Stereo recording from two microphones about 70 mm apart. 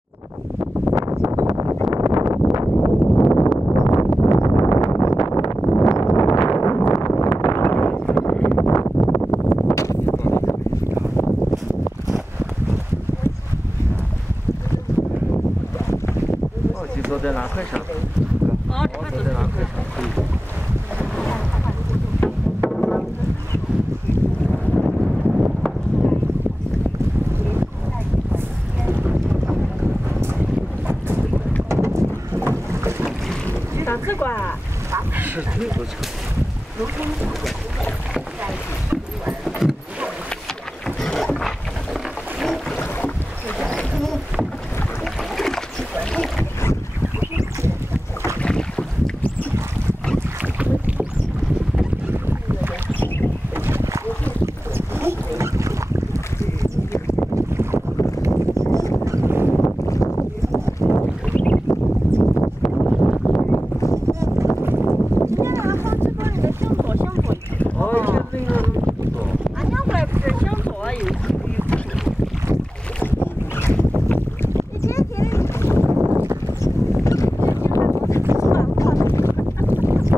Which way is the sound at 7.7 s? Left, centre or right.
Left.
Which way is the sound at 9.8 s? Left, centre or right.
Left.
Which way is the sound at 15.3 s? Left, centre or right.
Left.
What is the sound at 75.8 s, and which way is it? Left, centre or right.
Boat, right.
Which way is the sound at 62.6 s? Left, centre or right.
Left.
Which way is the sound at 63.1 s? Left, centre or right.
Left.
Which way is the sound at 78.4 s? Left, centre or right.
Left.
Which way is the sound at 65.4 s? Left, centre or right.
Right.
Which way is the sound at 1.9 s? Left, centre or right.
Right.